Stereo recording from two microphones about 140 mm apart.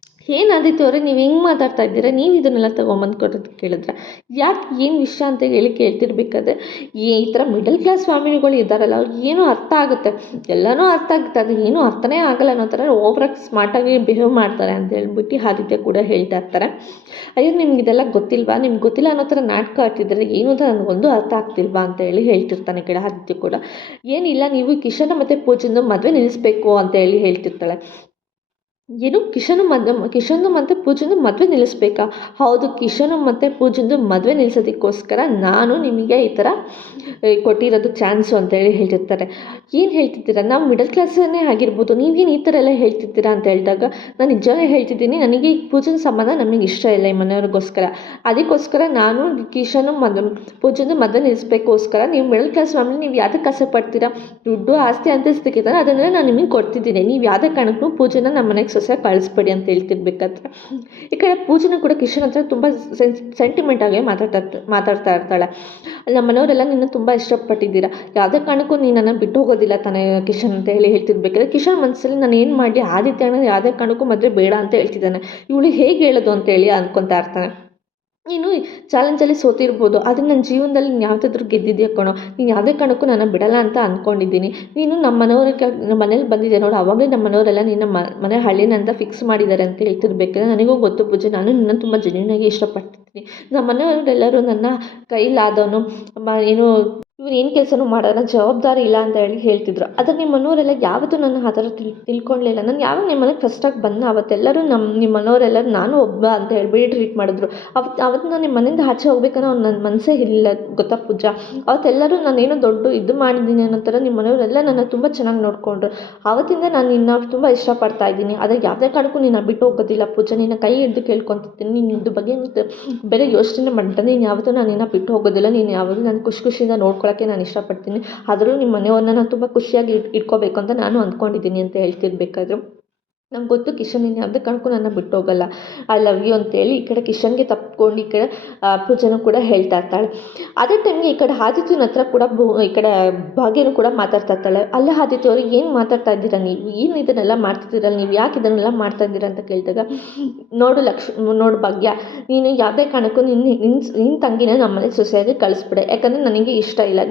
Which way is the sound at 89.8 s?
30° left (ahead or behind).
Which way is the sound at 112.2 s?
25° left (ahead or behind).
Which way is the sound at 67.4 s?
30° left (ahead or behind).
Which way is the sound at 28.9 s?
35° left (ahead or behind).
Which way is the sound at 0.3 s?
30° left (ahead or behind).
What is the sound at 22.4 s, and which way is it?
A woman's voice, 30° left (ahead or behind).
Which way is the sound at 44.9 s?
30° left (ahead or behind).